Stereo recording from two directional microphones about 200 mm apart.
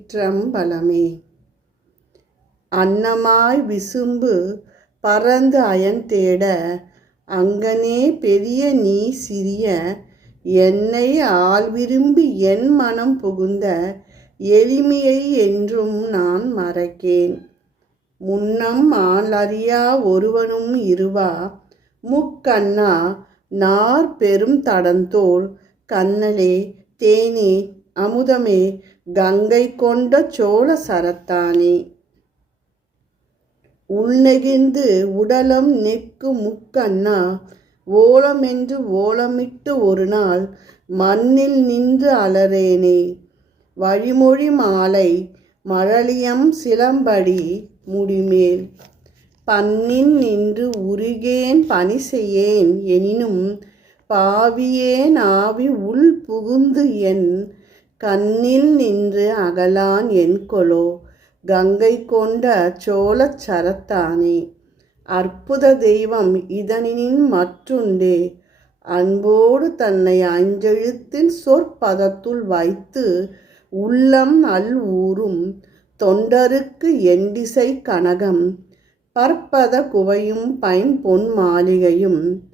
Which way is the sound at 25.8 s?
15° right (ahead or behind).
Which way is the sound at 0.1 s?
20° right (ahead or behind).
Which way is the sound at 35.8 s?
20° right (ahead or behind).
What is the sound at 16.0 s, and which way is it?
A woman's voice, 15° right (ahead or behind).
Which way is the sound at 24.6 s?
20° right (ahead or behind).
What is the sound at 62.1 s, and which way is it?
A woman's voice, 15° right (ahead or behind).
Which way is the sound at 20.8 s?
20° right (ahead or behind).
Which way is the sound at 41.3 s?
20° right (ahead or behind).